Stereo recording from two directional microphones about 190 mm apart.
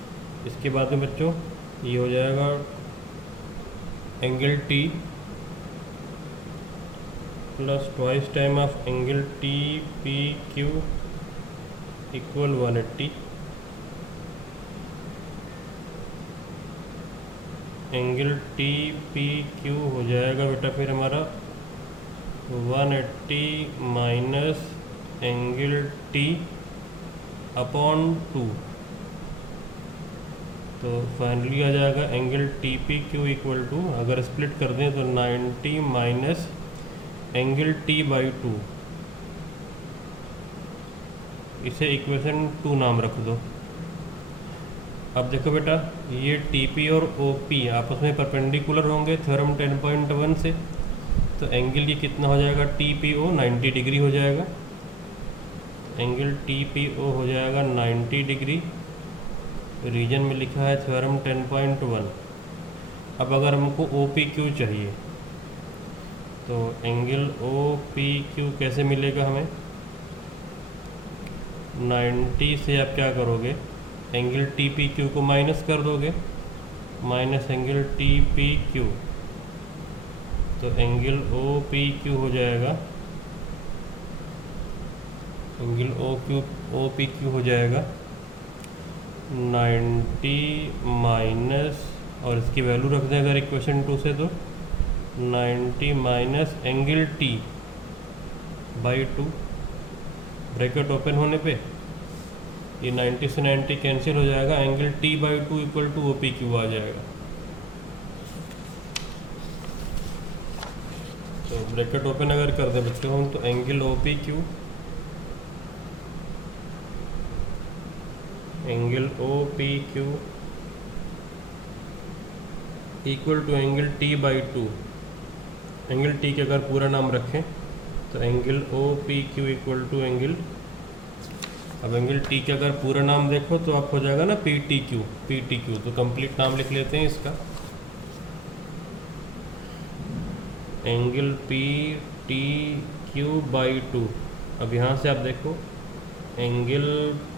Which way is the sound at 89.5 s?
35° right (ahead or behind).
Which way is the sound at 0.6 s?
40° right (ahead or behind).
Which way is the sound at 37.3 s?
40° right (ahead or behind).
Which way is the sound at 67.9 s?
40° right (ahead or behind).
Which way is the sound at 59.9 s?
40° right (ahead or behind).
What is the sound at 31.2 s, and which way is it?
Speech, 40° right (ahead or behind).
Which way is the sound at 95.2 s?
40° right (ahead or behind).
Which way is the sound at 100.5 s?
40° right (ahead or behind).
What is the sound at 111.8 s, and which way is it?
Speech, 35° right (ahead or behind).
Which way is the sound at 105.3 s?
35° right (ahead or behind).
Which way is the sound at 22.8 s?
45° right (ahead or behind).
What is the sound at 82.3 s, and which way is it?
Speech, 40° right (ahead or behind).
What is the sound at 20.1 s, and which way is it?
Speech, 45° right (ahead or behind).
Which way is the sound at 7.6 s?
45° right (ahead or behind).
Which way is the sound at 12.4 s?
45° right (ahead or behind).